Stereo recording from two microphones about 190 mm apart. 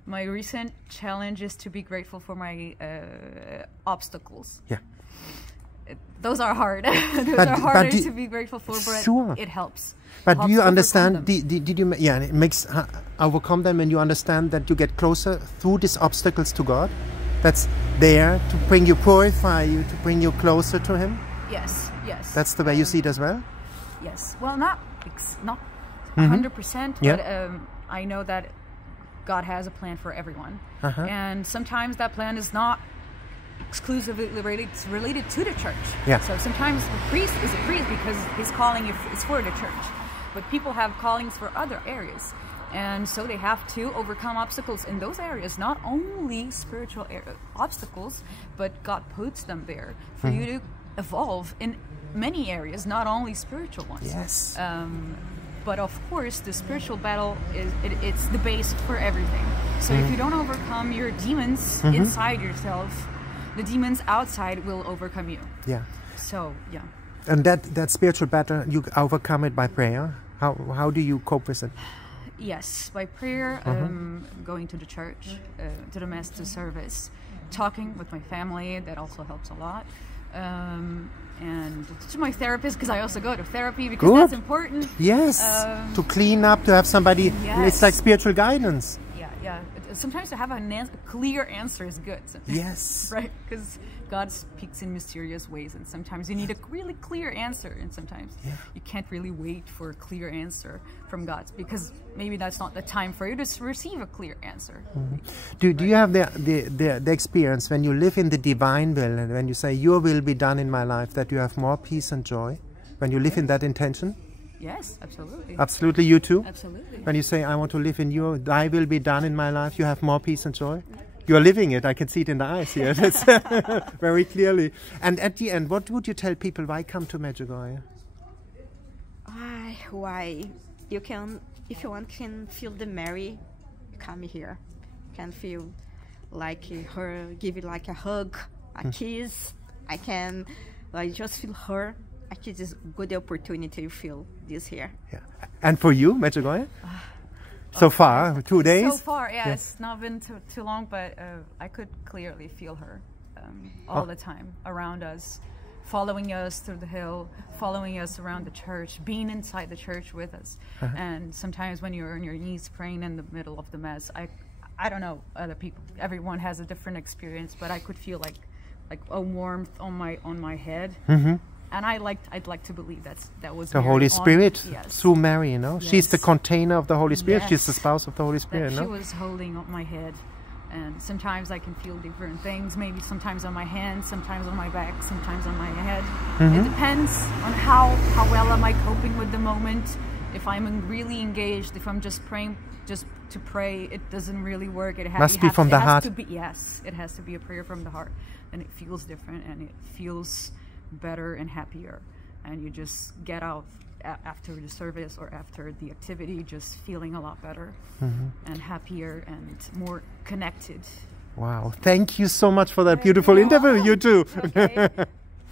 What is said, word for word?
My recent challenge is to be grateful for my uh, obstacles. Yeah. It, those are hard. those but, are harder you, to be grateful for, but sure. it helps. But do you understand, did, did you, yeah, it makes, uh, overcome them, and you understand that you get closer through these obstacles to God? That's there to bring you, purify you, to bring you closer to Him? Yes, yes. That's the way um, you see it as well? Yes. Well, not not one hundred percent, mm-hmm. but yeah. um, I know that God has a plan for everyone. Uh-huh. And sometimes that plan is not exclusively related, related to the church. Yeah. So sometimes the priest is a priest because his calling is for the church. But people have callings for other areas. And so they have to overcome obstacles in those areas, not only spiritual obstacles, but God puts them there for mm-hmm. you to evolve in many areas, not only spiritual ones. Yes. Um, but of course, the spiritual battle is it, it's the base for everything. So mm-hmm. if you don't overcome your demons mm-hmm. inside yourself, the demons outside will overcome you. Yeah. So yeah. And that that spiritual battle, you overcome it by prayer. How how do you cope with it? Yes, by prayer, uh-huh. um, going to the church, uh, to the mass, to service, talking with my family. That also helps a lot. Um, and to my therapist, because I also go to therapy because Good. That's important. Yes, um, to clean up, to have somebody. Yes. It's like spiritual guidance. Yeah, yeah. Sometimes to have a clear answer is good. Yes. Right, because God speaks in mysterious ways, and sometimes you need a really clear answer, and sometimes yeah. you can't really wait for a clear answer from God, because maybe that's not the time for you to receive a clear answer. Mm-hmm. Do, right? do you have the, the, the, the experience when you live in the divine will, and when you say, your will be done in my life, that you have more peace and joy? When you live yes. in that intention? Yes, absolutely. Absolutely, you too? Absolutely. When you say, I want to live in you, thy will be done in my life, you have more peace and joy? You're living it. I can see it in the eyes here. That's very clearly. And at the end, what would you tell people? Why come to Medjugorje? Why? Why? You can, if you want, can feel the Mary. Come here. You can feel like her, give it like a hug, a mm. kiss. I can, like, just feel her. Actually, it's a good opportunity to feel this here. Yeah. And for you, Medjugorje? So far, two days? So far, yeah, yes. It's not been too, too long, but uh, I could clearly feel her um, all oh. the time around us, following us through the hill, following us around the church, being inside the church with us. Uh-huh. And sometimes when you're on your knees praying in the middle of the Mass, I, I don't know, other people, everyone has a different experience, but I could feel like, like a warmth on my on my head. Mm-hmm. And I liked, I'd like to believe that's, that was the Mary Holy Spirit on, yes. through Mary, you know? Yes. She's the container of the Holy Spirit. Yes. She's the spouse of the Holy Spirit, that no? She was holding up my head. And sometimes I can feel different things. Maybe sometimes on my hands, sometimes on my back, sometimes on my head. Mm-hmm. It depends on how, how well am I coping with the moment. If I'm really engaged, if I'm just praying just to pray, it doesn't really work. It ha must be from the heart. To be, yes, it has to be a prayer from the heart. And it feels different, and it feels better and happier, and you just get out a after the service or after the activity just feeling a lot better mm-hmm. and happier and more connected. Wow, thank you so much for that beautiful interview. You too. Okay.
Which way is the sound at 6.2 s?
5° left (ahead or behind).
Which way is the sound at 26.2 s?
5° left (ahead or behind).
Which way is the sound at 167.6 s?
5° left (ahead or behind).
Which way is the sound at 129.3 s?
5° left (ahead or behind).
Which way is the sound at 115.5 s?
10° left (ahead or behind).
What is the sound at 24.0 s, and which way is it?
Speech, 10° left (ahead or behind).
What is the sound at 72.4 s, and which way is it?
A woman's voice, 5° left (ahead or behind).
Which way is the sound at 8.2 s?
5° left (ahead or behind).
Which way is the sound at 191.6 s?
5° left (ahead or behind).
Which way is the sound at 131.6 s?
5° left (ahead or behind).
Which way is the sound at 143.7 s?
5° left (ahead or behind).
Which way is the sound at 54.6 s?
Centre (ahead or behind).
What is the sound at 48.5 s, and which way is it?
Speech, 5° left (ahead or behind).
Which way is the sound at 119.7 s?
5° left (ahead or behind).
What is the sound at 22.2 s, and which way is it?
Speech, 20° left (ahead or behind).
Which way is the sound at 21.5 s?
5° left (ahead or behind).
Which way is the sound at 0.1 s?
5° left (ahead or behind).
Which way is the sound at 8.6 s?
15° left (ahead or behind).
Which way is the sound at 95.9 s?
5° left (ahead or behind).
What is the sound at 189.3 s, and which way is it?
Speech, 5° left (ahead or behind).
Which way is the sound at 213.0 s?
5° left (ahead or behind).